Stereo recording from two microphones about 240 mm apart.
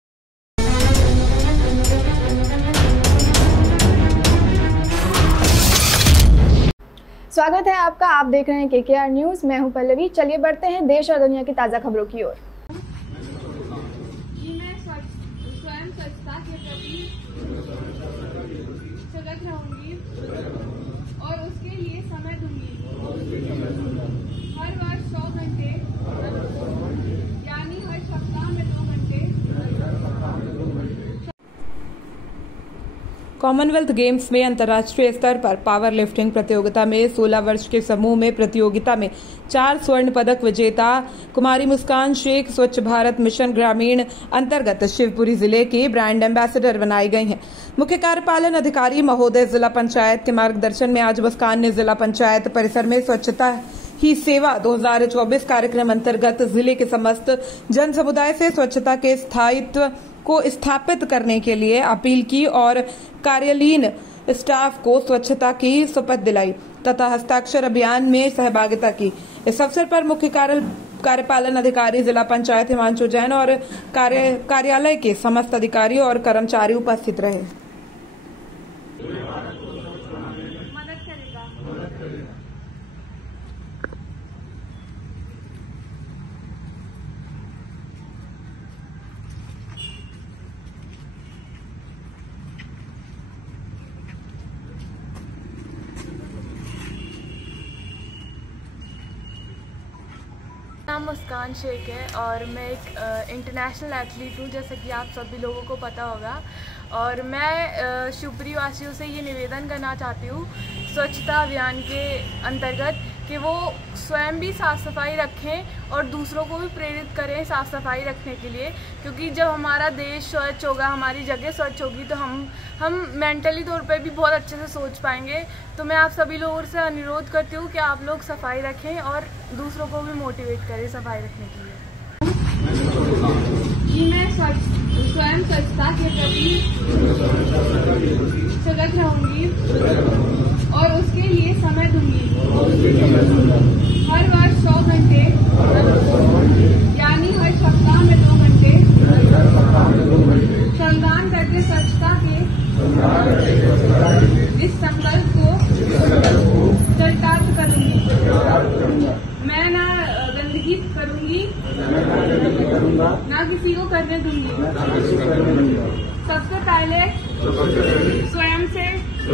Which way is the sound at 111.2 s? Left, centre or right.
Centre.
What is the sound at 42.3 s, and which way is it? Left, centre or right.
A woman's voice, centre.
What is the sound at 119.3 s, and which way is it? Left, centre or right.
Speech, centre.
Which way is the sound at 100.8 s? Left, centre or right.
Centre.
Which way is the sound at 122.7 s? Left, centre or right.
Centre.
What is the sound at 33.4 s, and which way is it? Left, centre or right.
A woman's voice, left.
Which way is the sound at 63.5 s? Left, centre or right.
Left.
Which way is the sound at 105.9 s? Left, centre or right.
Centre.